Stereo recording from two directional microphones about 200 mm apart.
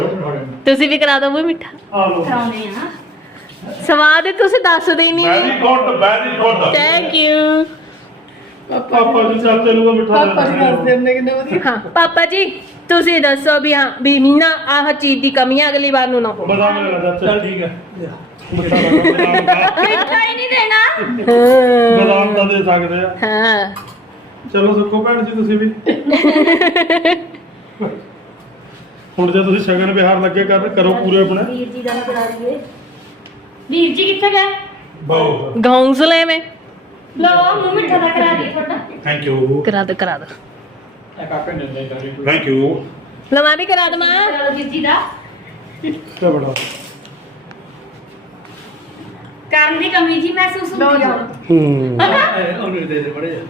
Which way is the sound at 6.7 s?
20° left (ahead or behind).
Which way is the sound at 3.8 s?
10° left (ahead or behind).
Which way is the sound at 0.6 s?
Centre (ahead or behind).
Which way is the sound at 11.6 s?
10° left (ahead or behind).